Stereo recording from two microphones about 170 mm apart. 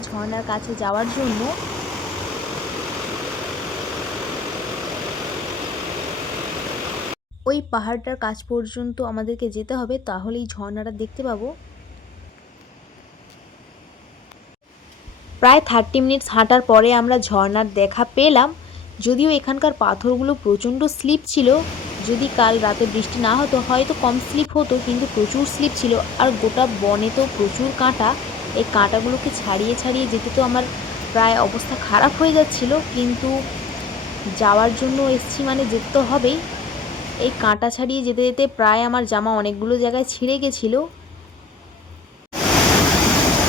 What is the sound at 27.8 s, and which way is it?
A woman's voice, 30° left (ahead or behind).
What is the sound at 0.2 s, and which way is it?
Speech, 25° left (ahead or behind).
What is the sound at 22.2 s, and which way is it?
A woman's voice, 30° left (ahead or behind).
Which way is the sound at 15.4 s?
35° left (ahead or behind).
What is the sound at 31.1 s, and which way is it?
A woman's voice, 25° left (ahead or behind).